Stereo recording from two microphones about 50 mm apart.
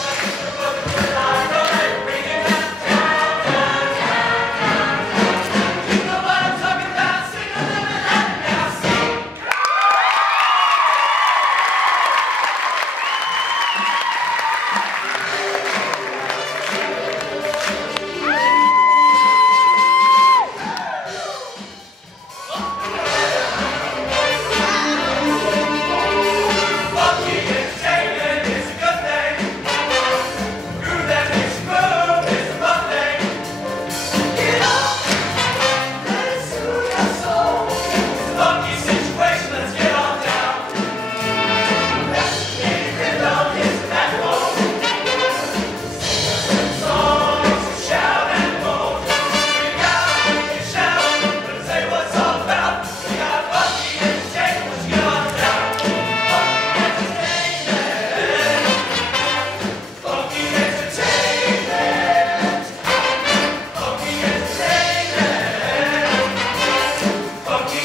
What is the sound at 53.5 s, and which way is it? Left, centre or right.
Music, centre.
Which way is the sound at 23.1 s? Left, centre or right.
Centre.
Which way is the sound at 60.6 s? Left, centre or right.
Centre.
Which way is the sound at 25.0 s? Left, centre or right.
Centre.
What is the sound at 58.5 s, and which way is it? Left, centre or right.
Music, centre.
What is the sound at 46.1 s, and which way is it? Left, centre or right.
Music, centre.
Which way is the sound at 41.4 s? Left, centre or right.
Centre.